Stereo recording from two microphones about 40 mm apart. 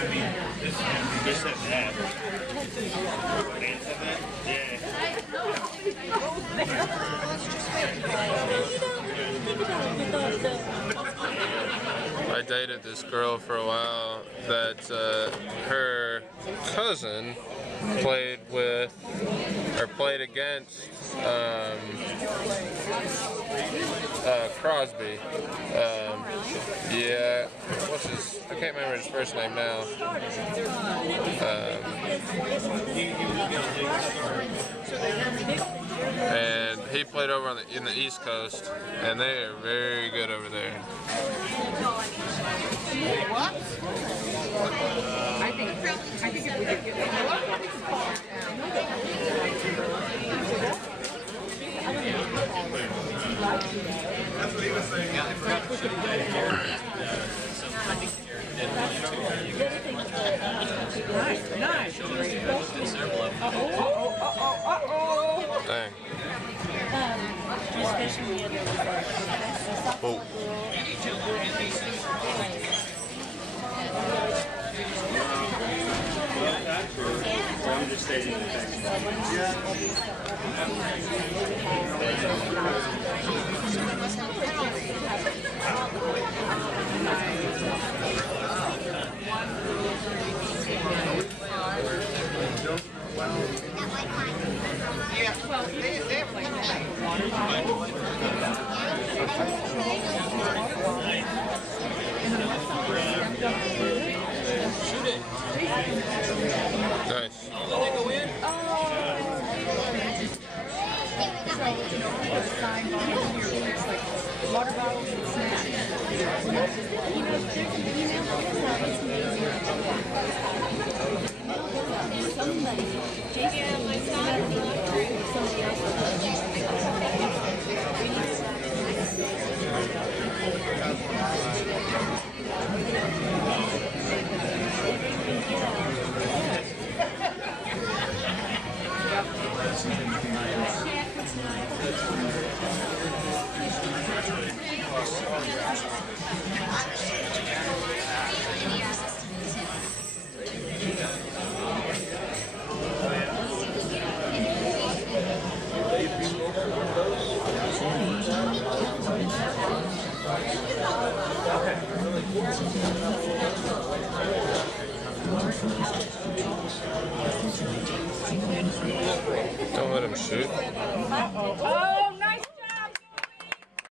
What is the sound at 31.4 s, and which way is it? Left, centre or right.
A man's voice, centre.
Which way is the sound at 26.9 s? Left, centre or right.
Right.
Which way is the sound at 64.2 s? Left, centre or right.
Right.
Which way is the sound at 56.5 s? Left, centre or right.
Centre.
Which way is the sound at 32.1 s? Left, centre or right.
Right.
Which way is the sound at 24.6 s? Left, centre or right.
Centre.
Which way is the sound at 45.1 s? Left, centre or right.
Right.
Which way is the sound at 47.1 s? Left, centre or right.
Right.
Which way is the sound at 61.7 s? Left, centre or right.
Right.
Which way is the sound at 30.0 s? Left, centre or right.
Right.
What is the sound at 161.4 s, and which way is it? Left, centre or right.
Chatter, centre.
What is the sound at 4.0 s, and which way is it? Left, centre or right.
Speech, left.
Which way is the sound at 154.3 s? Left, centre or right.
Left.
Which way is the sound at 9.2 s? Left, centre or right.
Centre.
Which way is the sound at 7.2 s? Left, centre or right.
Left.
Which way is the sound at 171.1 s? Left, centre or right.
Right.